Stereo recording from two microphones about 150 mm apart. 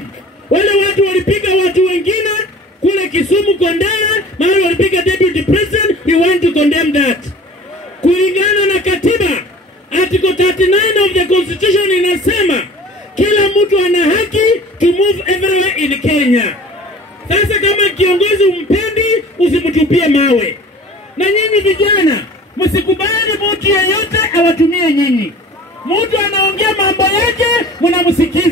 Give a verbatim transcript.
Wale watu walipiga watu wengine kule Kisumu Kondele, mahali walipiga deputy president. We want to condemn that. Kulingana na katiba, article thirty-nine of the constitution inasema kila mtu ana haki to move everywhere in Kenya. Sasa kama kiongozi umpendi, usimtupie mawe. Na nyinyi vijana, msikubali mtu yeyote awatumie nyinyi. Mtu anaongea mambo yake, mnamsikiza.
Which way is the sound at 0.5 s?
50° left (ahead or behind).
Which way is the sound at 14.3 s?
55° left (ahead or behind).